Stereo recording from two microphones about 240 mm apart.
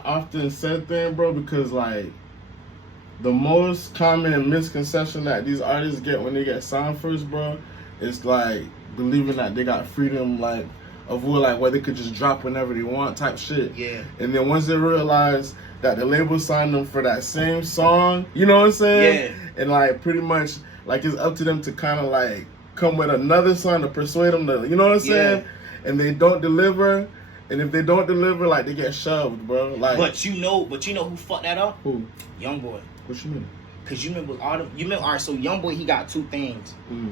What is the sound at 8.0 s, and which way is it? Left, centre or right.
Speech, centre.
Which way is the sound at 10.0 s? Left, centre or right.
Centre.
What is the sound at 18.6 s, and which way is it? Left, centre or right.
Speech, centre.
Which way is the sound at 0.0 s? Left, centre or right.
Centre.